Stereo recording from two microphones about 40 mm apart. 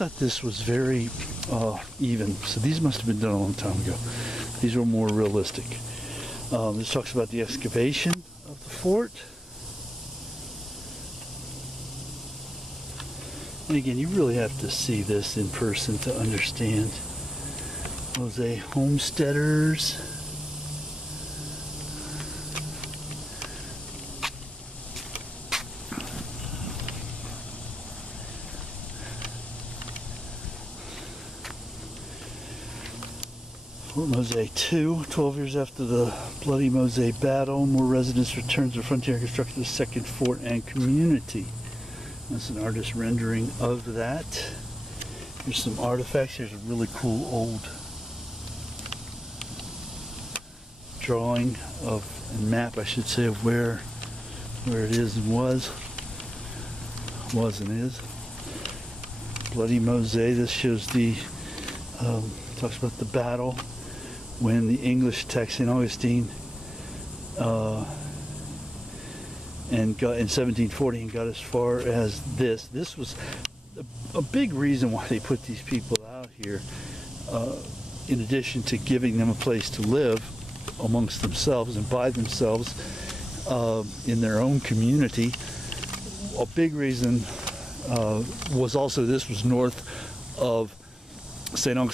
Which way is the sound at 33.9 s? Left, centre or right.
Centre.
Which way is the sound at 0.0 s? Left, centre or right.
Centre.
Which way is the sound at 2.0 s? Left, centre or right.
Right.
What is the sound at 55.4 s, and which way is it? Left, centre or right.
Speech, centre.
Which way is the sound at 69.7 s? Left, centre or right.
Centre.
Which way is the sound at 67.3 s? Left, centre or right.
Centre.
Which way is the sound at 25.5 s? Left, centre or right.
Centre.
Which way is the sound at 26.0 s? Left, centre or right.
Centre.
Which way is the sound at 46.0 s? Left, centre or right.
Centre.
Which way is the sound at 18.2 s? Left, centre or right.
Centre.